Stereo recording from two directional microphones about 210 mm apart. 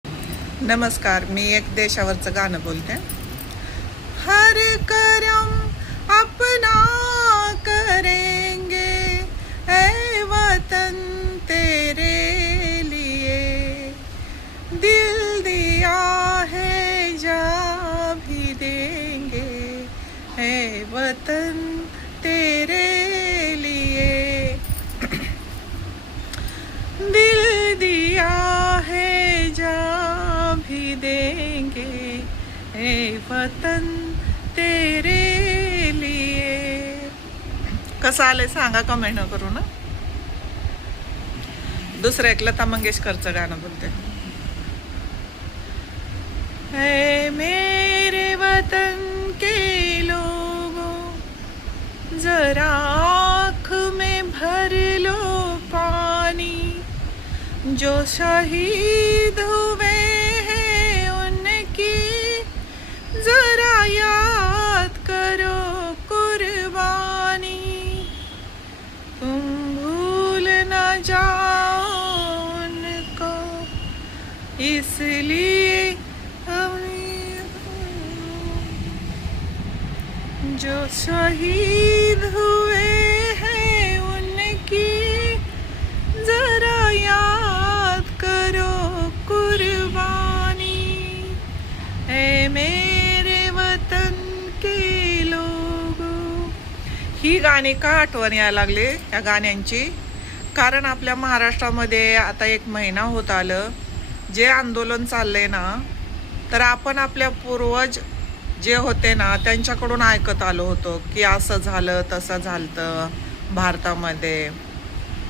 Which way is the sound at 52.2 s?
5° right (ahead or behind).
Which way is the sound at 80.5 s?
10° right (ahead or behind).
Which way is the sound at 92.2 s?
10° right (ahead or behind).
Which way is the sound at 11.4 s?
15° right (ahead or behind).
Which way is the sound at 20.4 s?
10° right (ahead or behind).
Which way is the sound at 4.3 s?
15° right (ahead or behind).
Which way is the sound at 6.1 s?
15° right (ahead or behind).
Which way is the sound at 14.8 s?
15° right (ahead or behind).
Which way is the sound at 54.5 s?
5° right (ahead or behind).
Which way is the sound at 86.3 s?
10° right (ahead or behind).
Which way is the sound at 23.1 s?
15° right (ahead or behind).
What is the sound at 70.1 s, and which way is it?
Female singing, 5° right (ahead or behind).